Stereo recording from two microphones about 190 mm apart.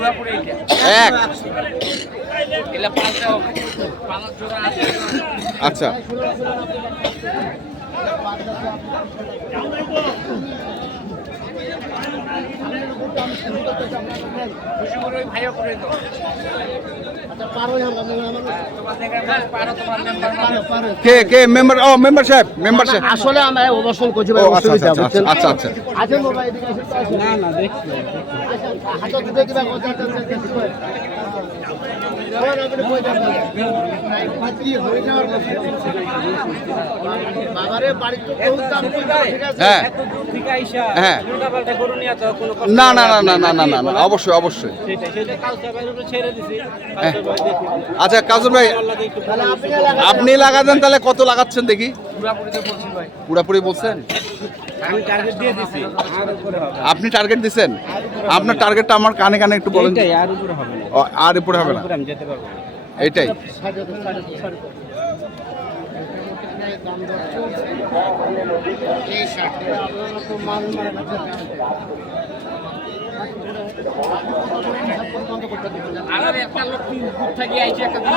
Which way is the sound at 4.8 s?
60° left (ahead or behind).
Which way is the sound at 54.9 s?
50° right (ahead or behind).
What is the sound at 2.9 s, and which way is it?
Speech, 30° left (ahead or behind).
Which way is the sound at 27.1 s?
65° left (ahead or behind).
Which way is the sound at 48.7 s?
35° right (ahead or behind).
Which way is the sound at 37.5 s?
10° right (ahead or behind).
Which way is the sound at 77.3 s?
5° left (ahead or behind).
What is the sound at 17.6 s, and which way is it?
A man's voice, 30° right (ahead or behind).